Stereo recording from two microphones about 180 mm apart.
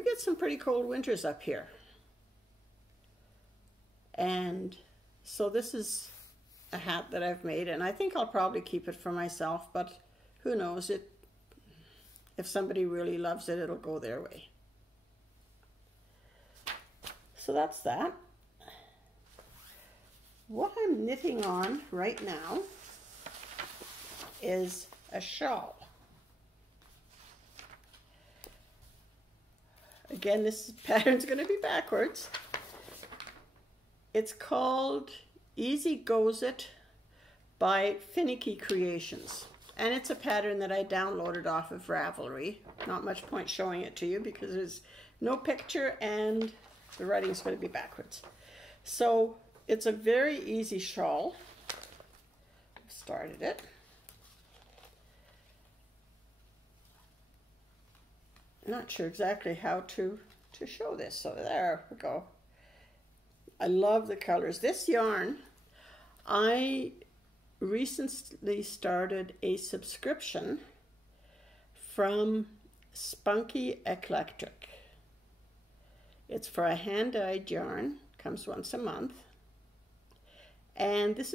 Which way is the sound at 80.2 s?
5° left (ahead or behind).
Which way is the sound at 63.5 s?
Centre (ahead or behind).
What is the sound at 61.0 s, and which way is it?
Speech, 5° left (ahead or behind).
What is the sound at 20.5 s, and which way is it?
Speech, 15° right (ahead or behind).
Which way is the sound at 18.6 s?
5° right (ahead or behind).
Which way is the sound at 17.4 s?
5° right (ahead or behind).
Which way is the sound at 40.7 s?
Centre (ahead or behind).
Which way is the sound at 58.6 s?
10° left (ahead or behind).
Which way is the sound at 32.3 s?
20° left (ahead or behind).